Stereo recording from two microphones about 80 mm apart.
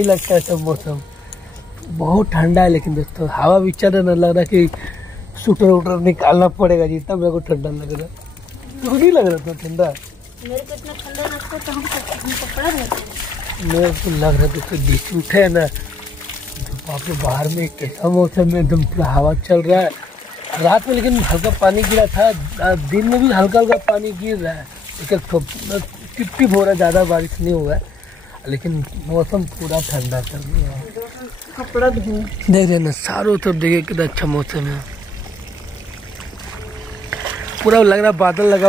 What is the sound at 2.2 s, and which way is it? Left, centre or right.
Speech, left.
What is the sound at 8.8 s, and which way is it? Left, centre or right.
Speech, centre.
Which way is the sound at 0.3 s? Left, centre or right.
Left.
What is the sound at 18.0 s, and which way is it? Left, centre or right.
Speech, left.